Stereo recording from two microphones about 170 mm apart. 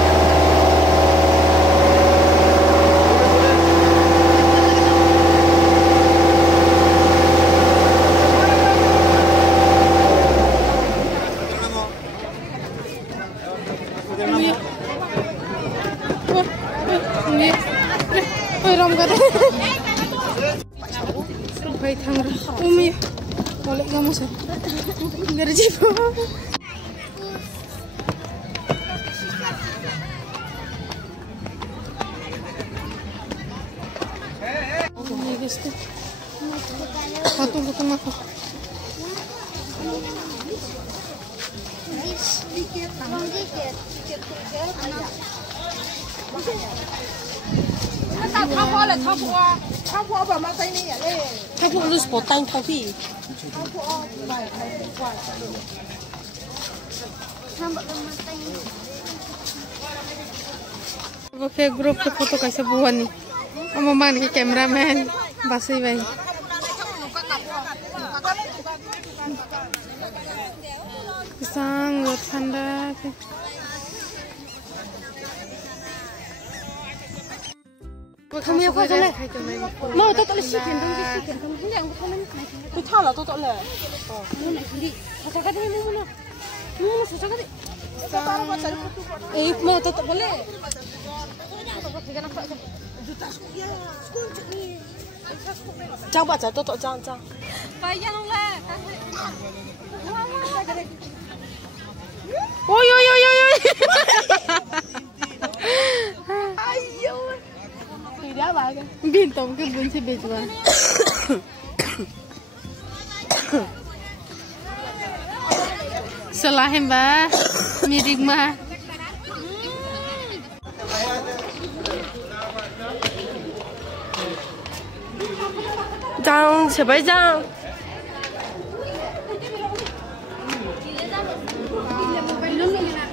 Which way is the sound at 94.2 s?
55° left (ahead or behind).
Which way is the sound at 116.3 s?
5° left (ahead or behind).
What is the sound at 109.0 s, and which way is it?
Speech, 15° left (ahead or behind).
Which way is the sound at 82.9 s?
20° right (ahead or behind).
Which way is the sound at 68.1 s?
20° right (ahead or behind).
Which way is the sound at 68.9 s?
55° right (ahead or behind).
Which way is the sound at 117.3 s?
25° left (ahead or behind).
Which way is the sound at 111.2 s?
5° left (ahead or behind).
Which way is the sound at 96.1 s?
20° left (ahead or behind).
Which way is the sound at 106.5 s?
20° left (ahead or behind).